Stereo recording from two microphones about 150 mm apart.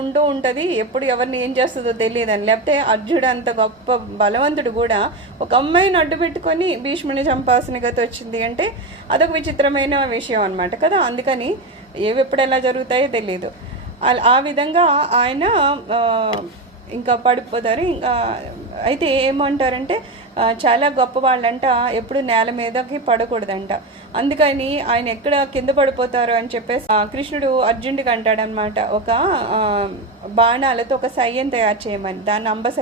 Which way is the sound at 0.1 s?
35° right (ahead or behind).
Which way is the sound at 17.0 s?
35° right (ahead or behind).